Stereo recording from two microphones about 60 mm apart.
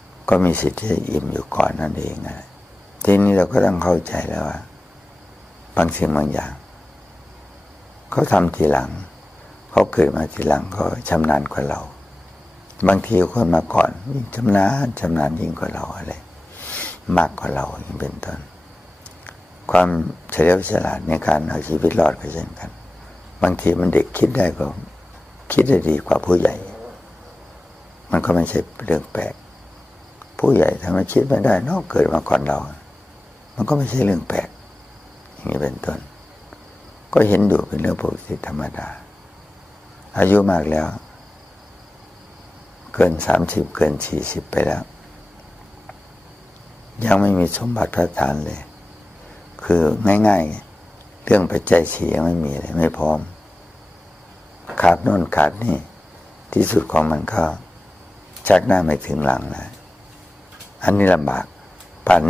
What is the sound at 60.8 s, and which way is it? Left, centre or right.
Speech, left.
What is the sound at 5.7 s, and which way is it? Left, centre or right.
Speech, left.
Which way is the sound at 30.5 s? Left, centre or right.
Left.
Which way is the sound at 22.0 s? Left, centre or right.
Centre.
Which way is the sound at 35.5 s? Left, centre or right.
Centre.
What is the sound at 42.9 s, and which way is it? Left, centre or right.
Speech, left.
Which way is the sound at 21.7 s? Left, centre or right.
Left.